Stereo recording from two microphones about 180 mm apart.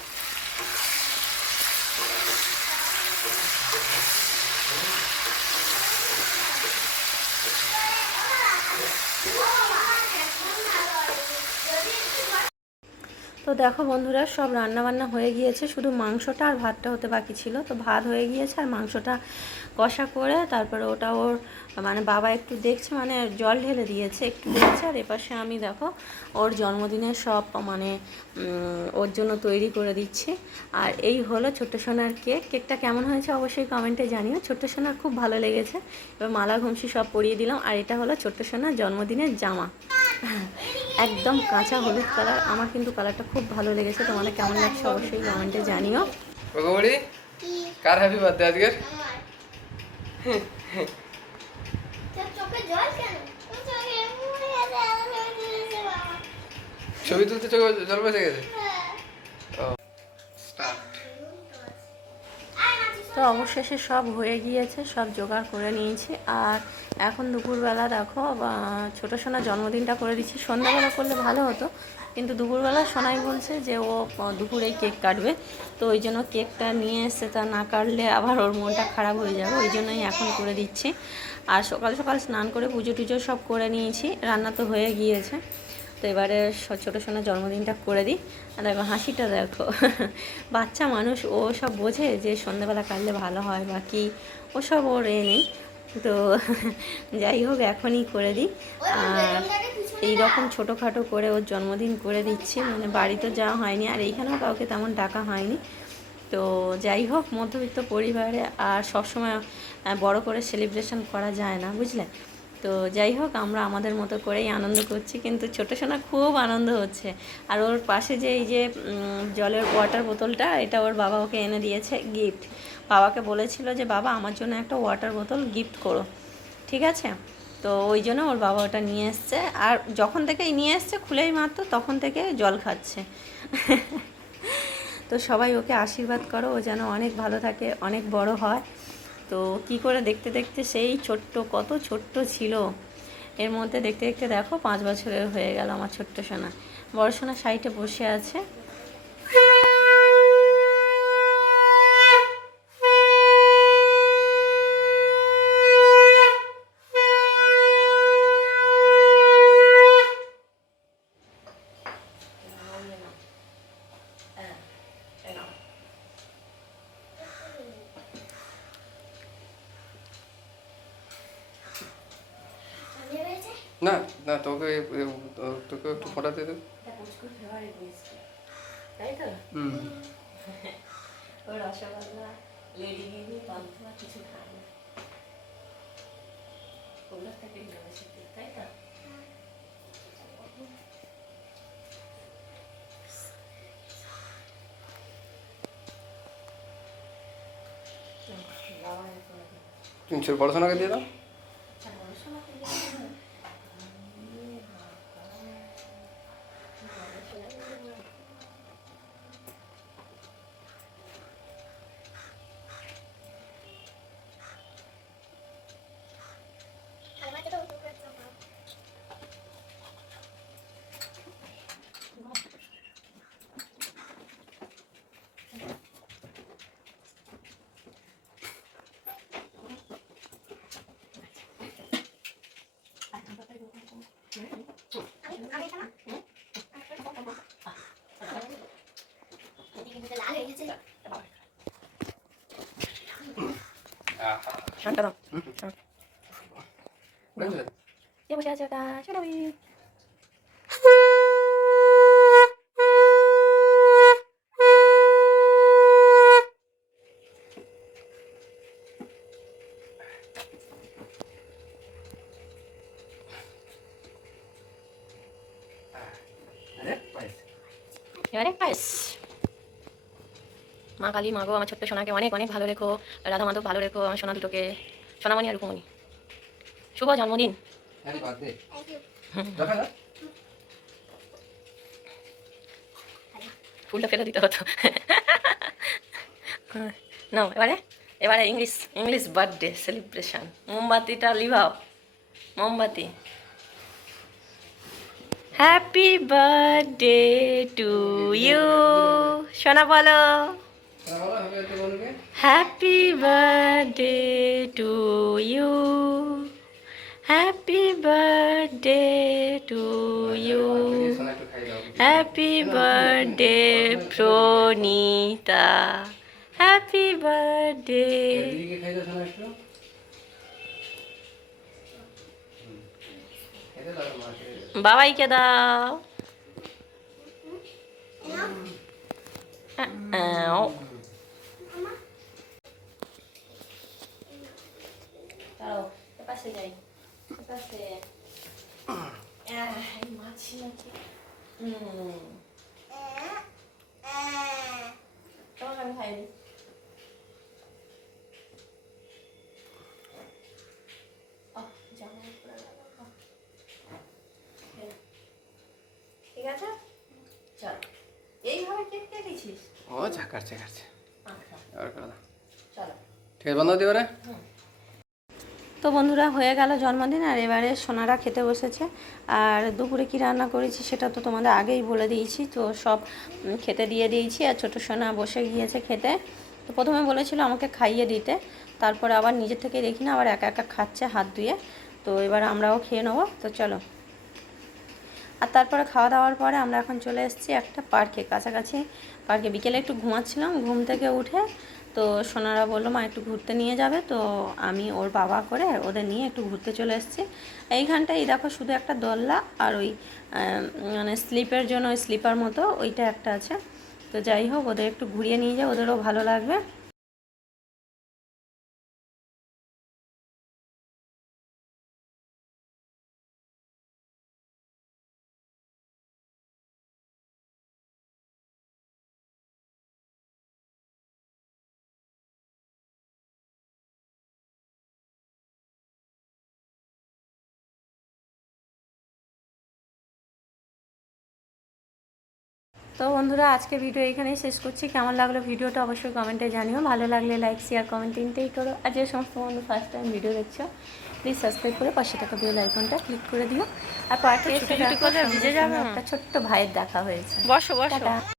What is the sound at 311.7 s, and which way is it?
Mantra, 5° right (ahead or behind).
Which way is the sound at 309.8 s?
5° left (ahead or behind).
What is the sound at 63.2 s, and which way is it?
A woman's voice, 10° left (ahead or behind).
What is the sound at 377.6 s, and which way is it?
A woman's voice, centre (ahead or behind).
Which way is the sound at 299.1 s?
20° left (ahead or behind).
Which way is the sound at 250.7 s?
15° right (ahead or behind).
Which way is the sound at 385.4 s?
5° left (ahead or behind).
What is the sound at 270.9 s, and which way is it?
A man's voice, centre (ahead or behind).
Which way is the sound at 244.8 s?
5° right (ahead or behind).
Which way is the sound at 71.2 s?
20° left (ahead or behind).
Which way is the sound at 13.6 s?
10° left (ahead or behind).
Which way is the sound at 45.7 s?
15° left (ahead or behind).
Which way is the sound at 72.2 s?
10° left (ahead or behind).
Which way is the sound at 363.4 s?
Centre (ahead or behind).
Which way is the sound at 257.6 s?
10° left (ahead or behind).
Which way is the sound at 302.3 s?
5° right (ahead or behind).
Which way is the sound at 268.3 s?
Centre (ahead or behind).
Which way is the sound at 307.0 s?
5° right (ahead or behind).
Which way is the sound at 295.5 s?
5° right (ahead or behind).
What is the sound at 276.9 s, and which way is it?
Speech, 5° right (ahead or behind).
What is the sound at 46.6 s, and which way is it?
Speech, centre (ahead or behind).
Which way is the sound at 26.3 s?
15° left (ahead or behind).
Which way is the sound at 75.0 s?
5° left (ahead or behind).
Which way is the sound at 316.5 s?
5° right (ahead or behind).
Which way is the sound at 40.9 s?
20° left (ahead or behind).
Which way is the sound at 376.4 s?
Centre (ahead or behind).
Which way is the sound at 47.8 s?
5° left (ahead or behind).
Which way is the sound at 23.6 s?
10° left (ahead or behind).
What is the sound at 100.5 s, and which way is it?
A woman's voice, 10° left (ahead or behind).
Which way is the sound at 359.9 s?
5° left (ahead or behind).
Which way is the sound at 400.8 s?
5° right (ahead or behind).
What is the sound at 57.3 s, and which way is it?
A man's voice, centre (ahead or behind).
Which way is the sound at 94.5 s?
5° left (ahead or behind).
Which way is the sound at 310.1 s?
5° right (ahead or behind).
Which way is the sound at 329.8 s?
5° left (ahead or behind).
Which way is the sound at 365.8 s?
Centre (ahead or behind).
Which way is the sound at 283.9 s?
5° right (ahead or behind).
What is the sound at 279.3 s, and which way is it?
Speech, 5° right (ahead or behind).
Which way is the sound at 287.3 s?
10° right (ahead or behind).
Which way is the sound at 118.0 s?
10° left (ahead or behind).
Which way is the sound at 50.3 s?
5° left (ahead or behind).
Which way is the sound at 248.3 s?
Centre (ahead or behind).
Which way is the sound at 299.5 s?
5° right (ahead or behind).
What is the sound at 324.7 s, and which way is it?
Mantra, centre (ahead or behind).